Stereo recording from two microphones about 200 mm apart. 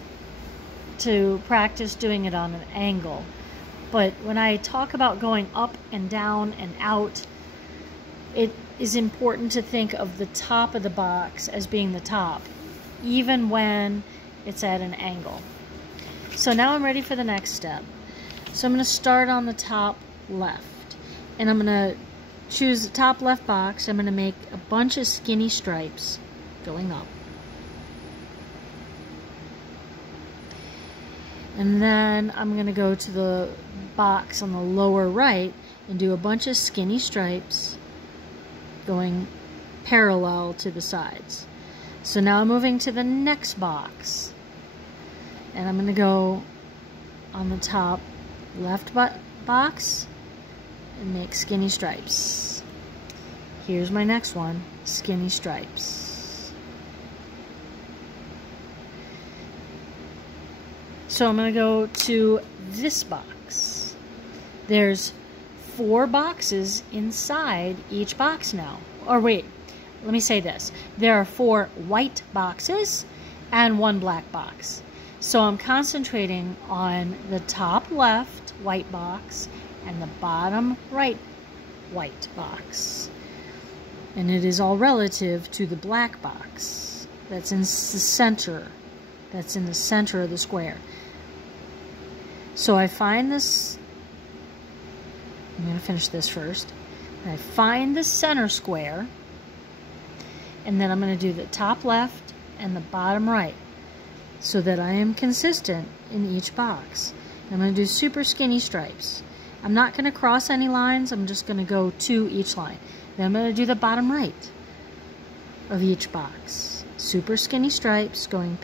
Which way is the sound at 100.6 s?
10° right (ahead or behind).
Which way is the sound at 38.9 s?
20° right (ahead or behind).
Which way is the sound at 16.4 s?
15° right (ahead or behind).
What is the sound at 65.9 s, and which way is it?
Speech, 15° right (ahead or behind).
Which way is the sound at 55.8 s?
35° right (ahead or behind).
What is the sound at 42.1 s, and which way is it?
Speech, 20° right (ahead or behind).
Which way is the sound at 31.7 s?
15° right (ahead or behind).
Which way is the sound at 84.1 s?
15° right (ahead or behind).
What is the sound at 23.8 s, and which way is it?
Speech, 20° right (ahead or behind).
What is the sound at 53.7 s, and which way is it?
Speech, 10° right (ahead or behind).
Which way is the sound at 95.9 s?
15° right (ahead or behind).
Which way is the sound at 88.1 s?
15° right (ahead or behind).